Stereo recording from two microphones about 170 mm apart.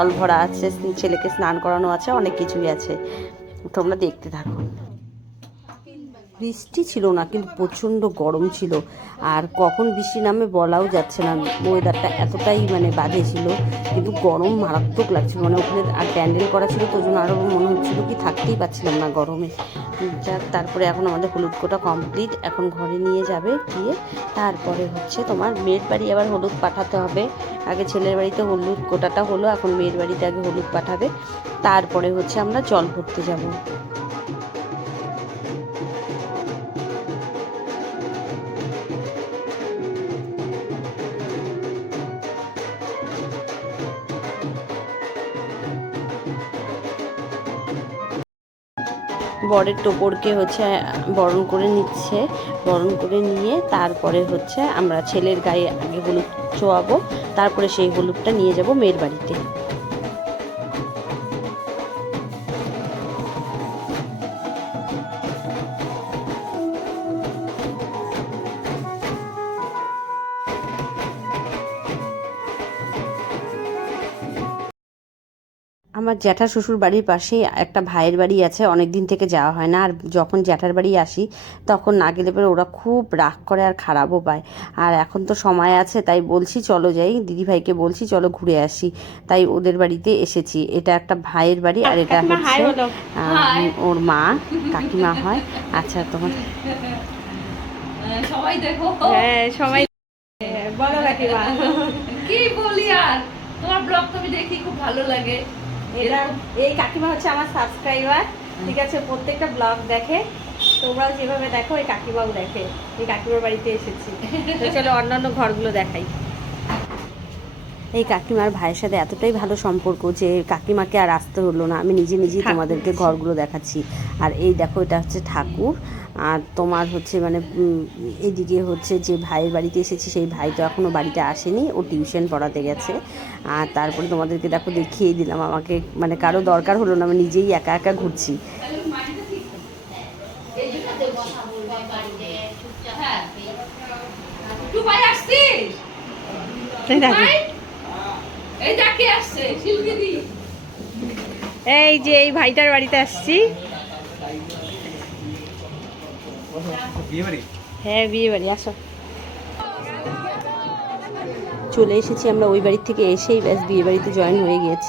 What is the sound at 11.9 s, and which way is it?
Speech, 15° right (ahead or behind).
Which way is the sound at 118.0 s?
15° right (ahead or behind).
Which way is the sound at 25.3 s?
20° right (ahead or behind).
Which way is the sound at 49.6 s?
5° right (ahead or behind).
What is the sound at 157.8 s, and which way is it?
A woman's voice, 5° left (ahead or behind).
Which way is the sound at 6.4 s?
15° right (ahead or behind).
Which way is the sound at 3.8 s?
5° right (ahead or behind).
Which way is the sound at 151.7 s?
15° left (ahead or behind).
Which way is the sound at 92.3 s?
5° left (ahead or behind).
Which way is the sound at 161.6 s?
25° right (ahead or behind).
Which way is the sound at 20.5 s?
10° right (ahead or behind).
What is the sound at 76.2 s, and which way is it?
A woman's voice, 35° right (ahead or behind).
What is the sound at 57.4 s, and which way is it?
Speech, 5° right (ahead or behind).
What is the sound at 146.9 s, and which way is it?
A woman's voice, 10° left (ahead or behind).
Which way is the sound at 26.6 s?
5° right (ahead or behind).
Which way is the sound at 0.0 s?
Centre (ahead or behind).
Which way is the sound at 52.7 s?
5° right (ahead or behind).